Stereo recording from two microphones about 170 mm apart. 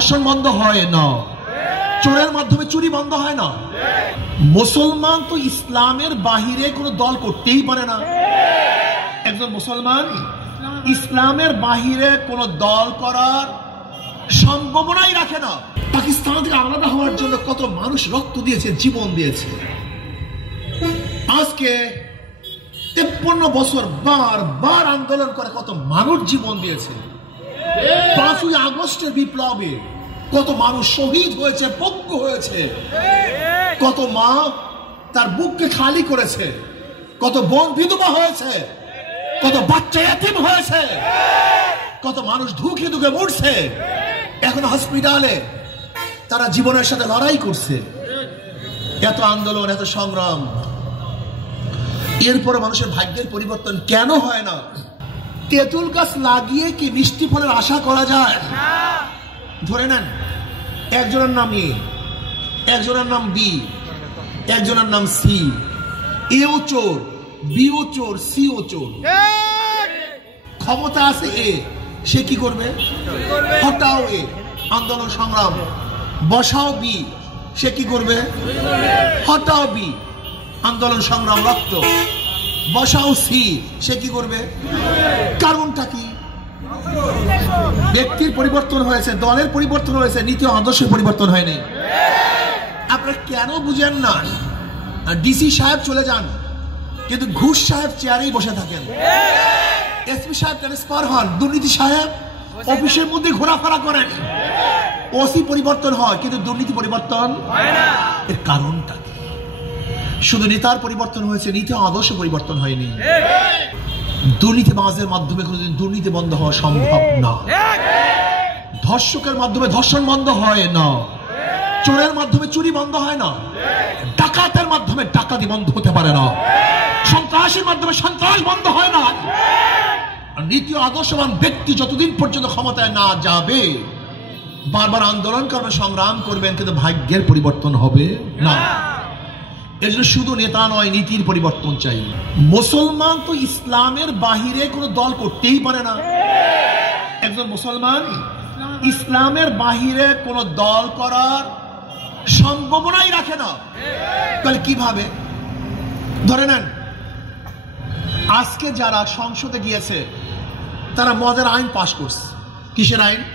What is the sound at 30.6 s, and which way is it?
A man's voice, 20° right (ahead or behind).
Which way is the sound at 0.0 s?
15° right (ahead or behind).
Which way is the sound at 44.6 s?
20° right (ahead or behind).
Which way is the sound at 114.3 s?
15° right (ahead or behind).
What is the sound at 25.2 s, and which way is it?
A man's voice, 35° right (ahead or behind).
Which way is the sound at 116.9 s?
15° right (ahead or behind).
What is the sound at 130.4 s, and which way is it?
A man's voice, 15° right (ahead or behind).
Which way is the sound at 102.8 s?
15° right (ahead or behind).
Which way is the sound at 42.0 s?
15° right (ahead or behind).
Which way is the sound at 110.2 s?
15° right (ahead or behind).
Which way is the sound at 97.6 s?
20° right (ahead or behind).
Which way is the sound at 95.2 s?
25° left (ahead or behind).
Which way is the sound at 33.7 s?
20° right (ahead or behind).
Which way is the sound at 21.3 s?
25° right (ahead or behind).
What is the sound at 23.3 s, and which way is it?
A man's voice, 25° right (ahead or behind).